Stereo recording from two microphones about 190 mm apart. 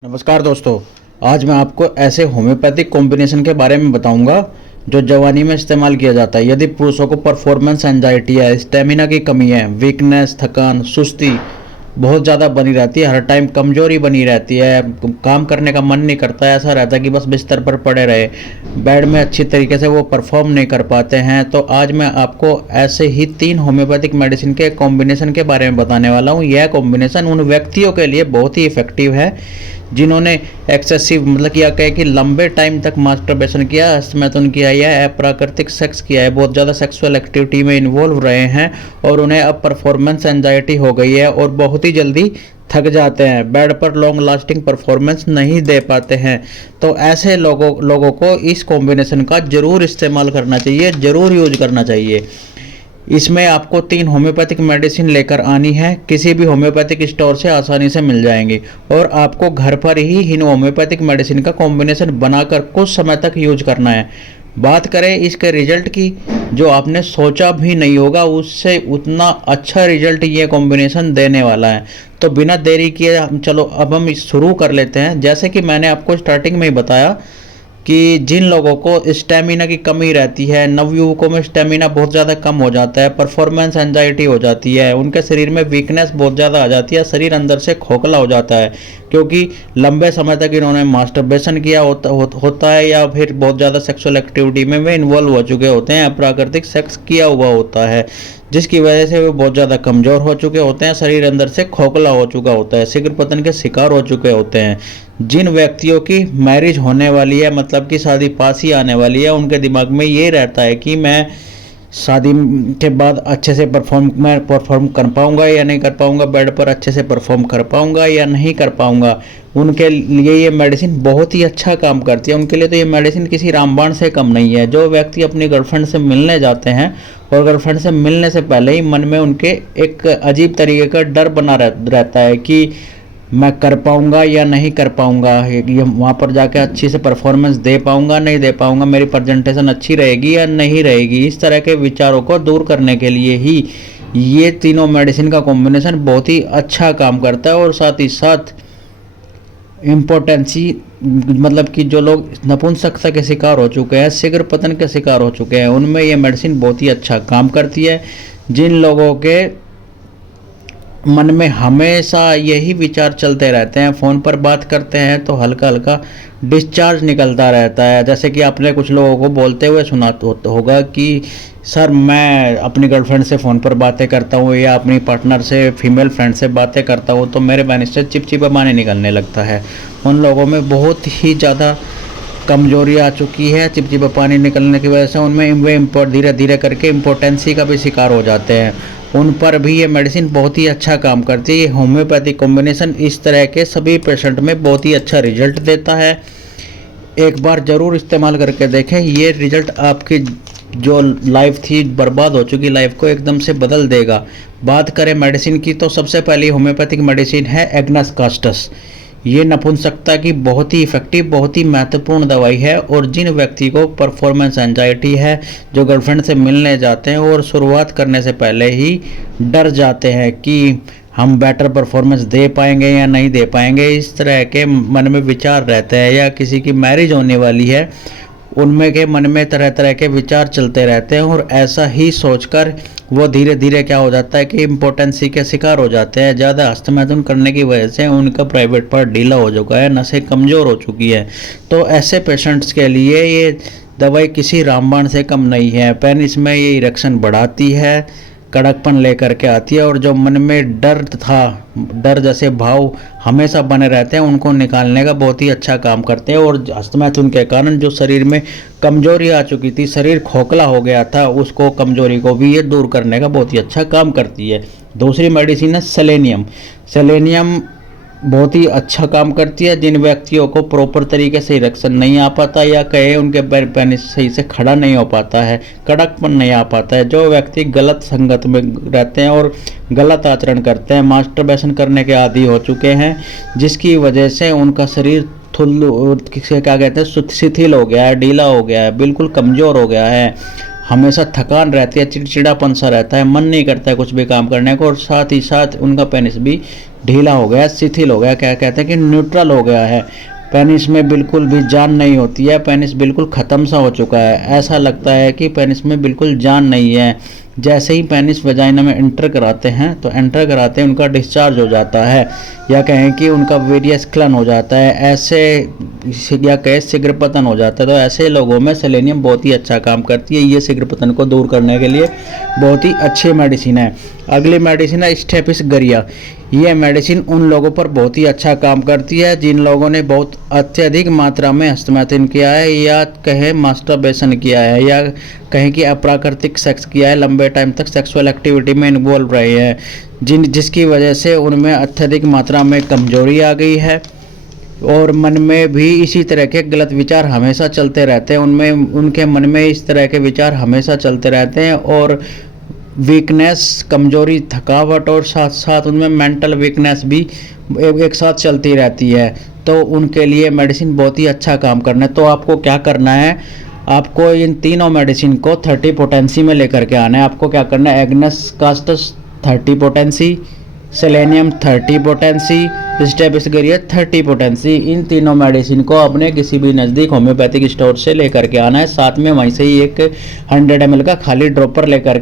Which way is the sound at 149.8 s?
40° right (ahead or behind).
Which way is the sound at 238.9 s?
45° right (ahead or behind).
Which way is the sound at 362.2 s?
20° right (ahead or behind).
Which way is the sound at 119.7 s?
45° right (ahead or behind).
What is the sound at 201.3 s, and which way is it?
Speech, 40° right (ahead or behind).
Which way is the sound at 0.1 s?
50° right (ahead or behind).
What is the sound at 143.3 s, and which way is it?
Speech, 45° right (ahead or behind).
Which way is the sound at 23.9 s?
50° right (ahead or behind).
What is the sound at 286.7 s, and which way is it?
A man's voice, 40° right (ahead or behind).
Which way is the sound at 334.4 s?
50° right (ahead or behind).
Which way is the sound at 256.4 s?
25° right (ahead or behind).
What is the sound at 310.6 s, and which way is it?
A man's voice, 40° right (ahead or behind).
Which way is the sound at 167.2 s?
45° right (ahead or behind).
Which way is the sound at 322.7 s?
50° right (ahead or behind).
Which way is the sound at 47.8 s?
50° right (ahead or behind).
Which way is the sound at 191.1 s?
50° right (ahead or behind).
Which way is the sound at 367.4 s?
30° right (ahead or behind).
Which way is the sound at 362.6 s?
40° right (ahead or behind).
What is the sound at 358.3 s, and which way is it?
Speech, 45° right (ahead or behind).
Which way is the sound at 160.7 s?
45° right (ahead or behind).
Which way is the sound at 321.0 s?
25° right (ahead or behind).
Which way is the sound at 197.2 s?
50° right (ahead or behind).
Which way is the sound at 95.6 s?
45° right (ahead or behind).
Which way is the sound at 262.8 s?
50° right (ahead or behind).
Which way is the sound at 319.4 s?
45° right (ahead or behind).